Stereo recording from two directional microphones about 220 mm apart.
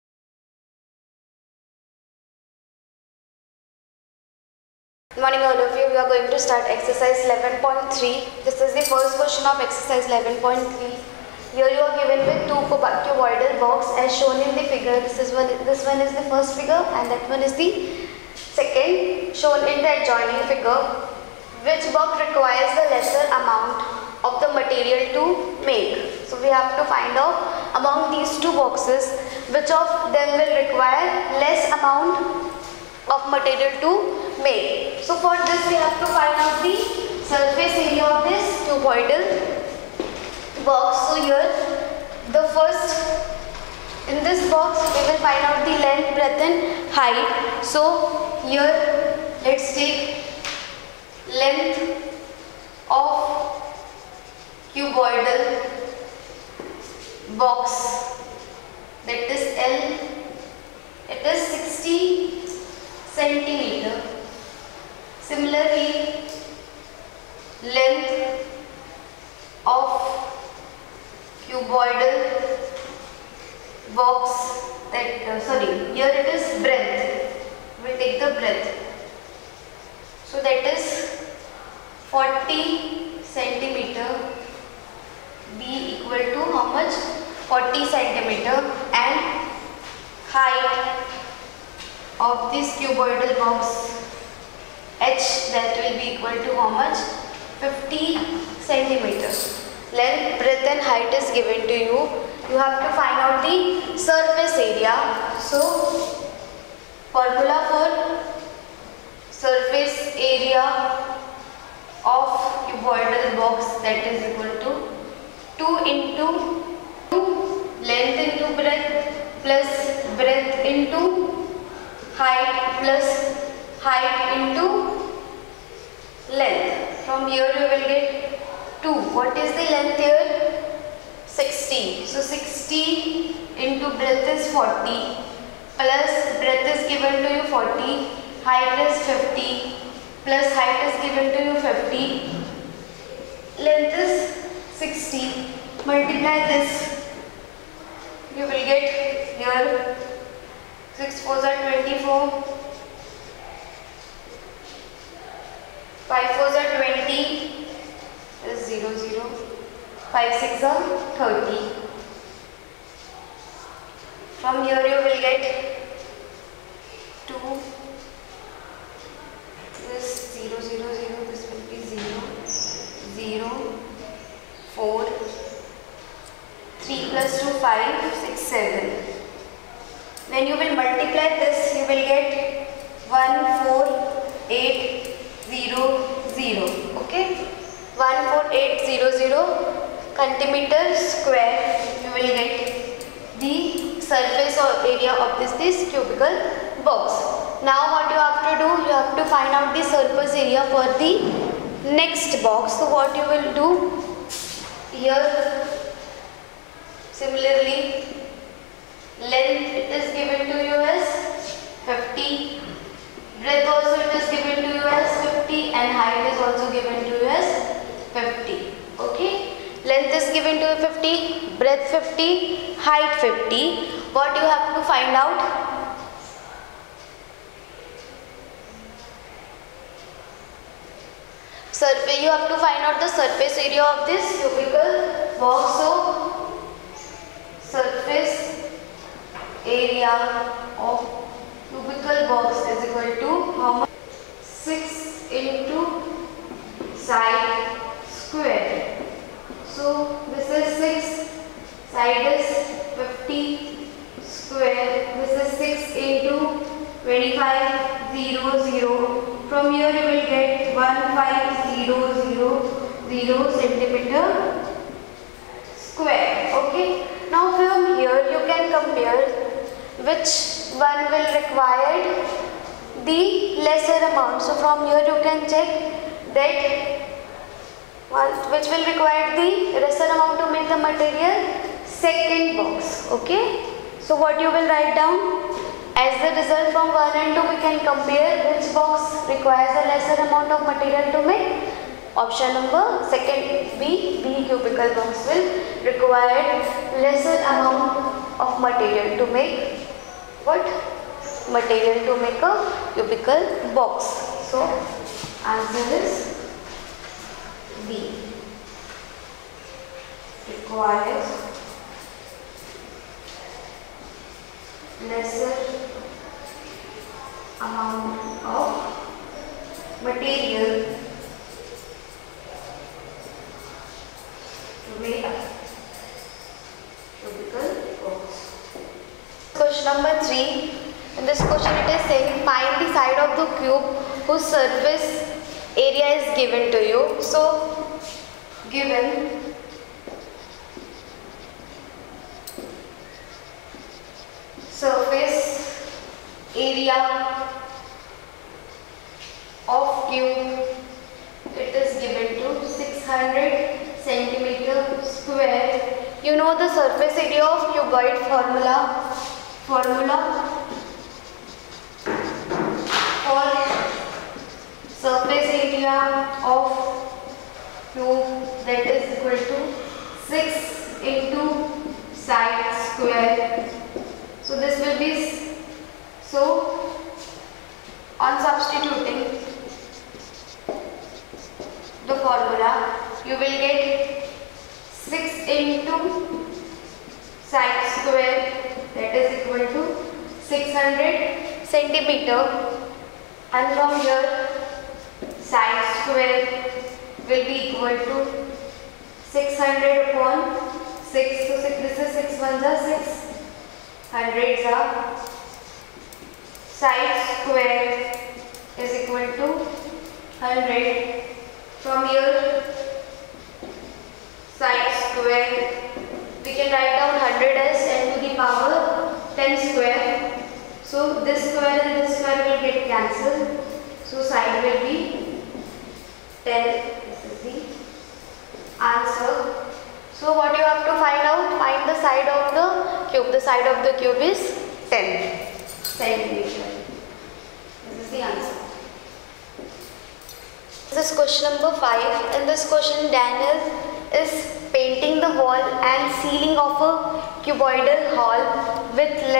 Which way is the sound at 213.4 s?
15° left (ahead or behind).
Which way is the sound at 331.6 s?
15° left (ahead or behind).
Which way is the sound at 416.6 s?
15° left (ahead or behind).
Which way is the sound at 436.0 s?
15° left (ahead or behind).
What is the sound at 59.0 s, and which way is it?
A woman's voice, 15° left (ahead or behind).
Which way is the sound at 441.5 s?
25° left (ahead or behind).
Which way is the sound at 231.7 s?
25° left (ahead or behind).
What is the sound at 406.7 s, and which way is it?
A woman's voice, 15° left (ahead or behind).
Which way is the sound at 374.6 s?
20° left (ahead or behind).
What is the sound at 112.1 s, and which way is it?
A man's voice, 25° left (ahead or behind).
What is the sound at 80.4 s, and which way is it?
A woman's voice, 15° left (ahead or behind).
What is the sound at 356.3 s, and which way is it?
A woman's voice, 20° left (ahead or behind).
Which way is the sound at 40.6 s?
30° left (ahead or behind).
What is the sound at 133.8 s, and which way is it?
A woman's voice, 20° left (ahead or behind).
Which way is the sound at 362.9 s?
15° left (ahead or behind).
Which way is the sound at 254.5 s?
15° left (ahead or behind).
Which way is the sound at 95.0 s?
15° left (ahead or behind).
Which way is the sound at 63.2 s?
15° left (ahead or behind).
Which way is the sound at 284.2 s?
15° left (ahead or behind).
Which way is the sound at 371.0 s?
25° left (ahead or behind).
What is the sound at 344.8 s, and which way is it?
A woman's voice, 25° left (ahead or behind).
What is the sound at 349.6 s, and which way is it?
A woman's voice, 30° left (ahead or behind).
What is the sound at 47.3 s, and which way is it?
A woman's voice, 15° left (ahead or behind).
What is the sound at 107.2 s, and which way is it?
A woman's voice, 20° left (ahead or behind).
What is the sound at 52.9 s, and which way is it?
A man's voice, 30° left (ahead or behind).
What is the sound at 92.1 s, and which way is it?
A woman's voice, 25° left (ahead or behind).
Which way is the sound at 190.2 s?
15° left (ahead or behind).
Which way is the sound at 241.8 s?
20° left (ahead or behind).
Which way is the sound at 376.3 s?
25° left (ahead or behind).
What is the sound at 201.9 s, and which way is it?
A woman's voice, 10° left (ahead or behind).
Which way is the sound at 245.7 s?
25° left (ahead or behind).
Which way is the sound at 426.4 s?
15° left (ahead or behind).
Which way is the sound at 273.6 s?
15° left (ahead or behind).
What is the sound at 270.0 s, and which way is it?
A woman's voice, 15° left (ahead or behind).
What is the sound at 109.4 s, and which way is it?
A woman's voice, 15° left (ahead or behind).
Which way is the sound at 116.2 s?
25° left (ahead or behind).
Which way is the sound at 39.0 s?
15° left (ahead or behind).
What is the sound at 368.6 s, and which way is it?
A man's voice, 15° left (ahead or behind).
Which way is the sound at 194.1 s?
15° left (ahead or behind).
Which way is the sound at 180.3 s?
15° left (ahead or behind).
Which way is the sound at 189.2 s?
25° left (ahead or behind).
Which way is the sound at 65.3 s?
15° left (ahead or behind).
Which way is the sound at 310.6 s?
25° left (ahead or behind).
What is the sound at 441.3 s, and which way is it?
A woman's voice, 10° left (ahead or behind).